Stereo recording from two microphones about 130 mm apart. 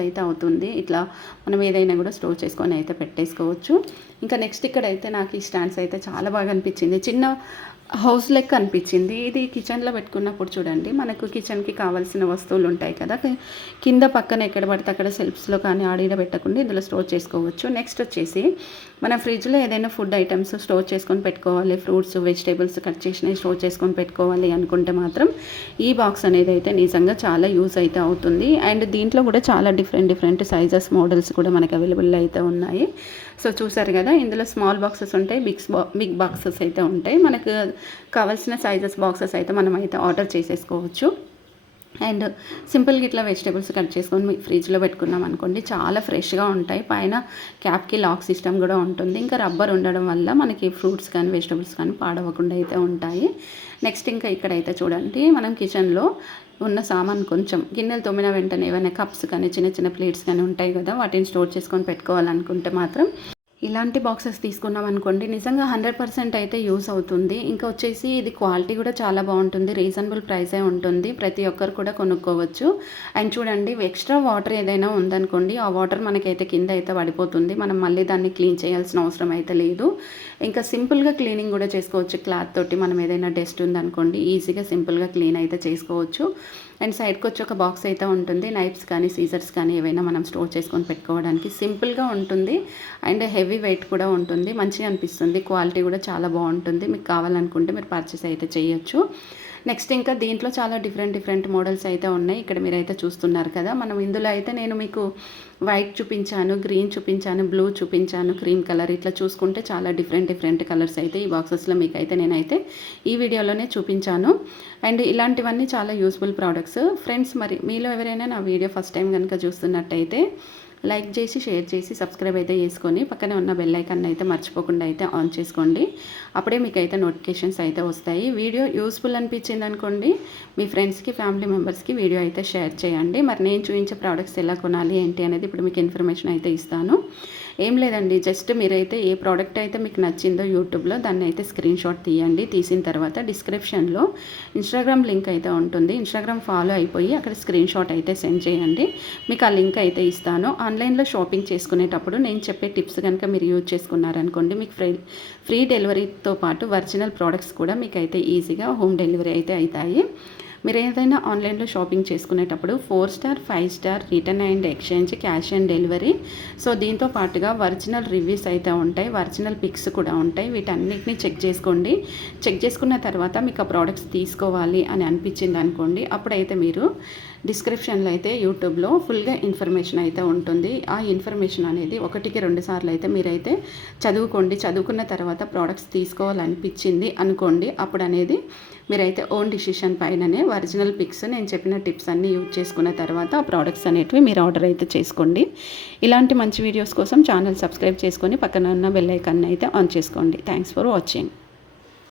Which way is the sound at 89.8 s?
30° left (ahead or behind).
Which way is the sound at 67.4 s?
25° left (ahead or behind).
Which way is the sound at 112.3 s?
30° left (ahead or behind).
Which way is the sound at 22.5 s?
35° left (ahead or behind).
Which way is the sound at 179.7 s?
30° left (ahead or behind).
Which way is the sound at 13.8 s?
40° left (ahead or behind).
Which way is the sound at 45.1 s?
30° left (ahead or behind).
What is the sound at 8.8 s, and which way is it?
Speech, 15° left (ahead or behind).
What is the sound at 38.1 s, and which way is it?
A woman's voice, 15° left (ahead or behind).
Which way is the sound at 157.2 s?
35° left (ahead or behind).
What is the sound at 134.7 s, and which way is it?
A woman's voice, 30° left (ahead or behind).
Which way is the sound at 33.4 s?
10° left (ahead or behind).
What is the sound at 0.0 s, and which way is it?
A woman's voice, 25° left (ahead or behind).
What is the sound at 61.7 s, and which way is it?
A woman's voice, 20° left (ahead or behind).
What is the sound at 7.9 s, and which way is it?
A woman's voice, 45° left (ahead or behind).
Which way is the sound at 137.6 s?
30° left (ahead or behind).